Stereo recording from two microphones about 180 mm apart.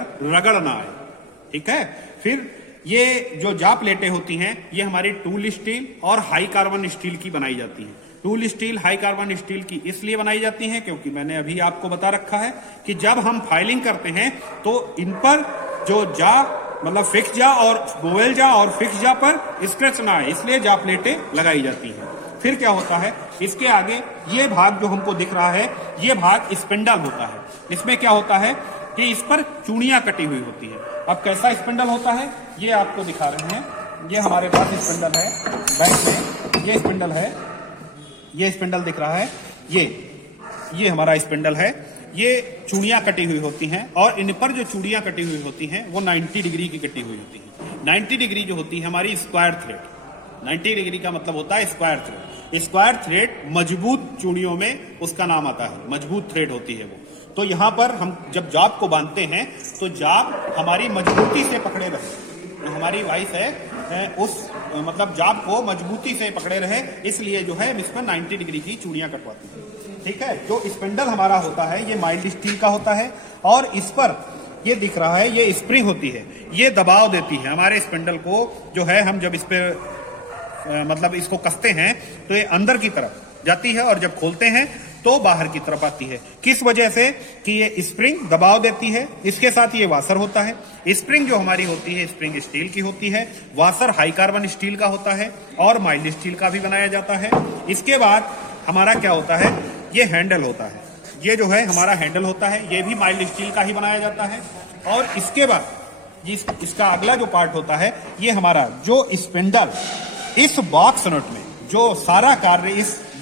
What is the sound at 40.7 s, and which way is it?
A man's voice, 35° left (ahead or behind).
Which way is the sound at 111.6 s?
40° left (ahead or behind).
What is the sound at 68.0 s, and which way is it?
A man's voice, 35° left (ahead or behind).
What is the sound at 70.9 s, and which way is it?
A man's voice, 20° left (ahead or behind).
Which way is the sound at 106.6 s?
30° left (ahead or behind).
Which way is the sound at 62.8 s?
35° left (ahead or behind).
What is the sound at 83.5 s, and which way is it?
A man's voice, 60° left (ahead or behind).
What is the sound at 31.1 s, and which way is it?
A man's voice, 35° left (ahead or behind).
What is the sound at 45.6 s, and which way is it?
A man's voice, 40° left (ahead or behind).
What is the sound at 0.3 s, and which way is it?
A man's voice, 45° left (ahead or behind).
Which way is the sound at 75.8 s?
45° left (ahead or behind).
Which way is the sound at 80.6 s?
55° left (ahead or behind).